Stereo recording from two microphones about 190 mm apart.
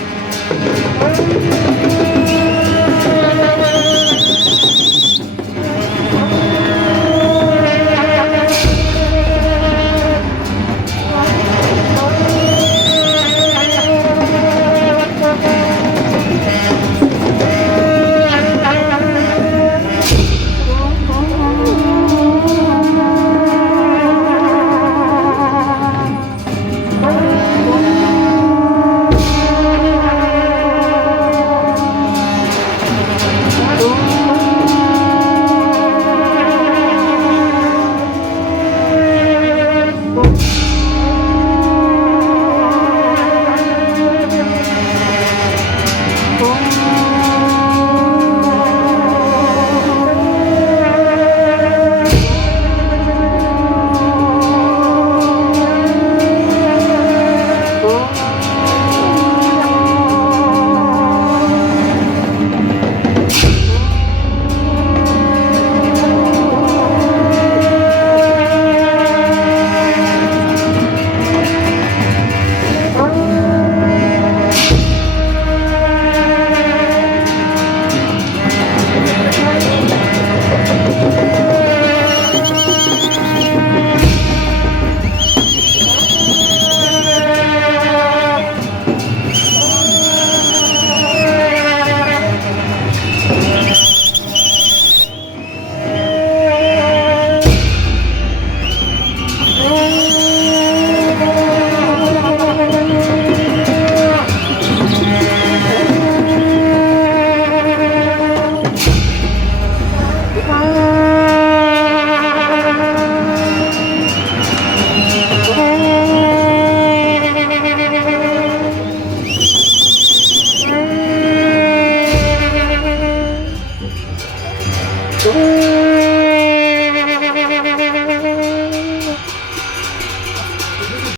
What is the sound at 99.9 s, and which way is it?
Music, 20° right (ahead or behind).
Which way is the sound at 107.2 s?
50° left (ahead or behind).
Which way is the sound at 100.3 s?
20° right (ahead or behind).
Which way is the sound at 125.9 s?
50° left (ahead or behind).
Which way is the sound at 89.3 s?
50° right (ahead or behind).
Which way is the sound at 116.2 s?
30° left (ahead or behind).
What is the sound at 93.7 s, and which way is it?
Music, 45° right (ahead or behind).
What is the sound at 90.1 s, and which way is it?
Car, 50° right (ahead or behind).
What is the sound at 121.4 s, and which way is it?
Civil defense siren, 50° left (ahead or behind).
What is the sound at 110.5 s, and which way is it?
Wind instrument, 10° left (ahead or behind).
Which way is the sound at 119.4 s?
40° right (ahead or behind).